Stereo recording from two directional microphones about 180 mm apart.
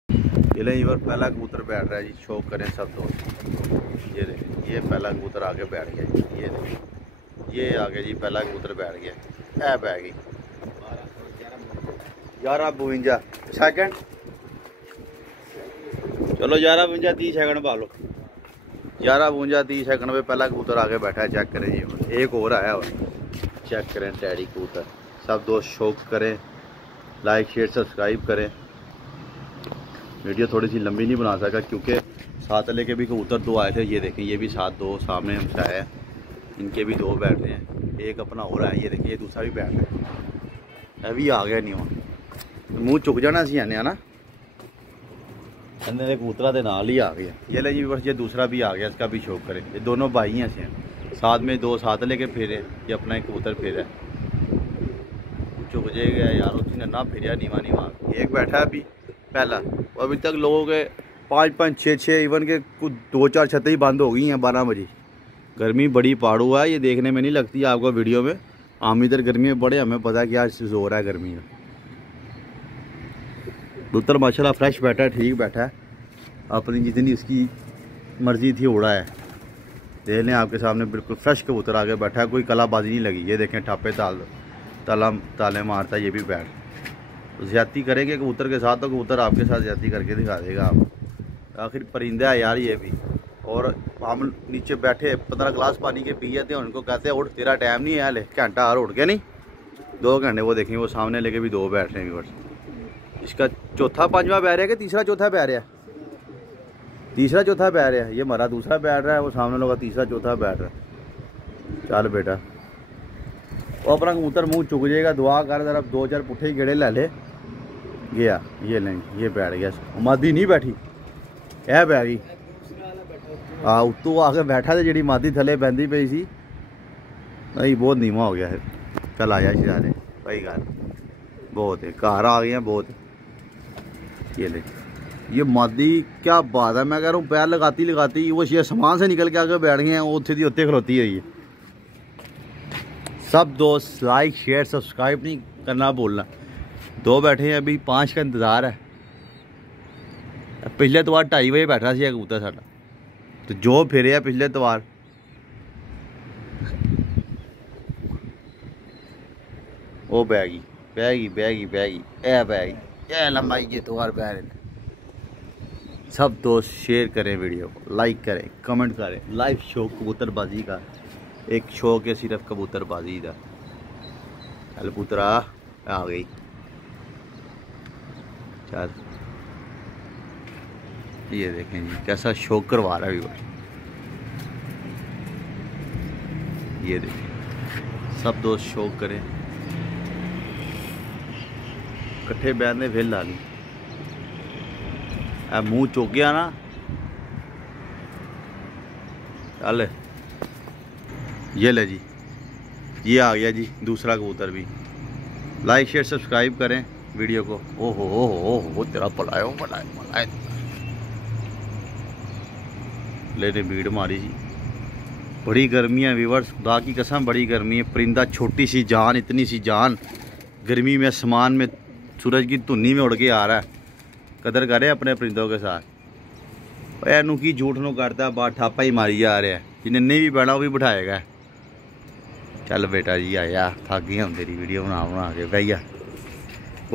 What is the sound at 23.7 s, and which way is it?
Speech, centre (ahead or behind).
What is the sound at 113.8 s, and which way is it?
Speech, 10° left (ahead or behind).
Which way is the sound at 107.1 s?
15° left (ahead or behind).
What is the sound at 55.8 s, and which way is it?
Speech, 10° right (ahead or behind).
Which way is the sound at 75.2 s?
20° right (ahead or behind).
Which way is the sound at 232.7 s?
20° right (ahead or behind).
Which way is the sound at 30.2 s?
Centre (ahead or behind).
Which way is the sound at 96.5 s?
25° right (ahead or behind).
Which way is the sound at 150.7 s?
25° right (ahead or behind).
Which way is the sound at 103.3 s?
5° right (ahead or behind).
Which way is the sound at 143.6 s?
25° right (ahead or behind).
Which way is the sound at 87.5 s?
5° right (ahead or behind).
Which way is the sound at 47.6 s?
15° right (ahead or behind).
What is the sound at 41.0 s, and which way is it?
Speech, 25° right (ahead or behind).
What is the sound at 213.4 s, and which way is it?
Speech, 10° right (ahead or behind).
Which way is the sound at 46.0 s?
40° right (ahead or behind).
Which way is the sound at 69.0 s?
20° left (ahead or behind).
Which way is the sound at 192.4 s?
5° left (ahead or behind).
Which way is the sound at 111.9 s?
10° left (ahead or behind).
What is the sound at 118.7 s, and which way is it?
Speech, 10° left (ahead or behind).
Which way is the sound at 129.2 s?
15° right (ahead or behind).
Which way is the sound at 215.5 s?
5° right (ahead or behind).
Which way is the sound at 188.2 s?
Centre (ahead or behind).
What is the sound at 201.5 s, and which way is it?
Speech, 5° right (ahead or behind).